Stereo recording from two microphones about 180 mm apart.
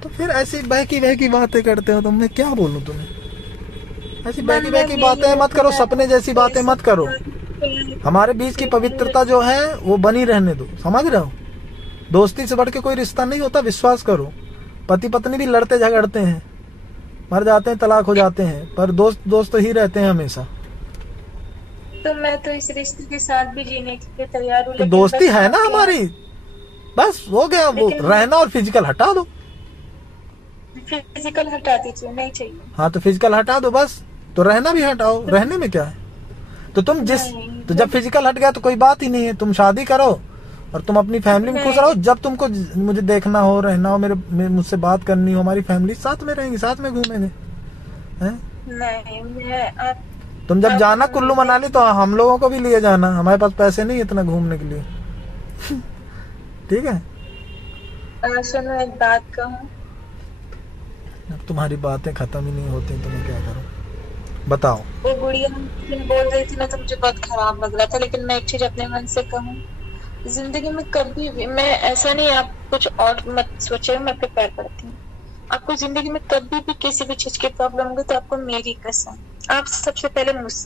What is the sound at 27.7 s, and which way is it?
A woman's voice, 15° left (ahead or behind).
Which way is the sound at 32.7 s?
5° right (ahead or behind).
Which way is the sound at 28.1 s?
5° right (ahead or behind).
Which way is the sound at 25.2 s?
Centre (ahead or behind).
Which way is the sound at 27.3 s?
Centre (ahead or behind).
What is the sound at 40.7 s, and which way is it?
Speech, centre (ahead or behind).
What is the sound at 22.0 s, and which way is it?
A woman's voice, 15° left (ahead or behind).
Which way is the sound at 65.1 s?
15° left (ahead or behind).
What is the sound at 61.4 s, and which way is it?
Speech, centre (ahead or behind).